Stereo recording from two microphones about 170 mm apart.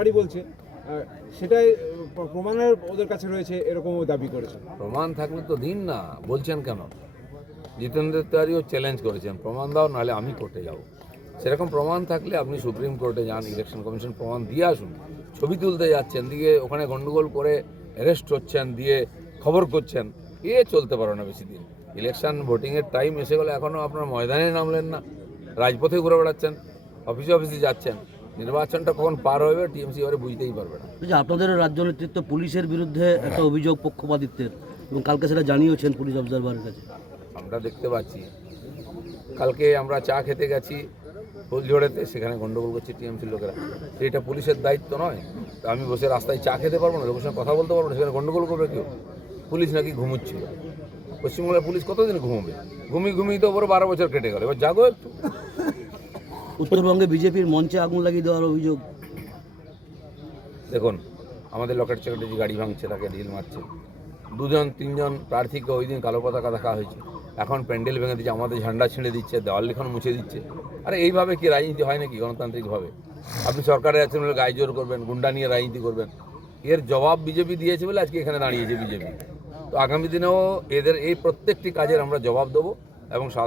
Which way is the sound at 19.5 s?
10° right (ahead or behind).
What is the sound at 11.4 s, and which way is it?
A man's voice, 15° right (ahead or behind).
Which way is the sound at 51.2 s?
15° right (ahead or behind).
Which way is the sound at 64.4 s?
15° right (ahead or behind).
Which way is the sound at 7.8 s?
10° right (ahead or behind).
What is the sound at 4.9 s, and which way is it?
A man's voice, 5° right (ahead or behind).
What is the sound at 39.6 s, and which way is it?
Speech, 10° right (ahead or behind).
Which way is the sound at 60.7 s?
15° right (ahead or behind).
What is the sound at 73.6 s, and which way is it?
A man's voice, 10° right (ahead or behind).